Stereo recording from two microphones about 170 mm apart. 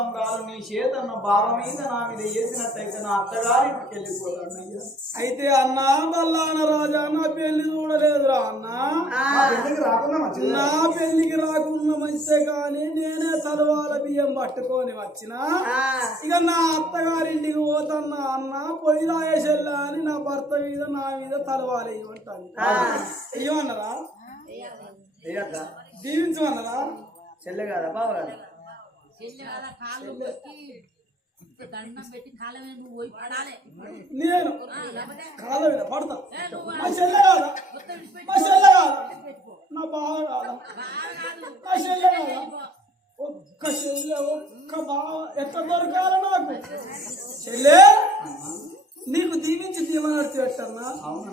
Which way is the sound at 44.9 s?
25° right (ahead or behind).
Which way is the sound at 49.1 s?
20° right (ahead or behind).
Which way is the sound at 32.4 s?
70° right (ahead or behind).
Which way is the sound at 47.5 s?
20° right (ahead or behind).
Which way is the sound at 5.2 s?
20° right (ahead or behind).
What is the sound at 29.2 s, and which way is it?
A woman's voice, 70° right (ahead or behind).